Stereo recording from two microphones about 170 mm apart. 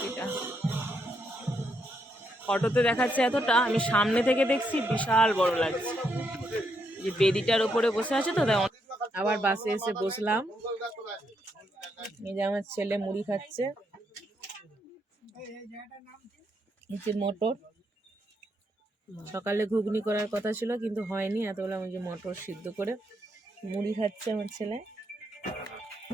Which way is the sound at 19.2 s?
15° right (ahead or behind).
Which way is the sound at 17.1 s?
35° right (ahead or behind).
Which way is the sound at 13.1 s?
15° right (ahead or behind).